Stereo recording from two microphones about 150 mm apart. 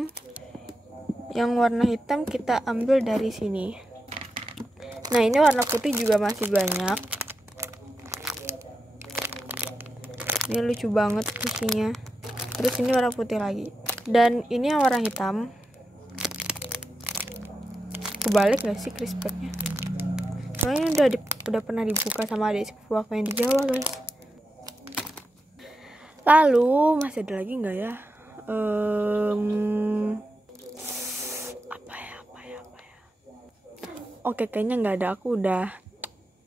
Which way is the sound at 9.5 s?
10° right (ahead or behind).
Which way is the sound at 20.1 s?
5° right (ahead or behind).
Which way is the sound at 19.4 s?
15° right (ahead or behind).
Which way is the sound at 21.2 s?
15° right (ahead or behind).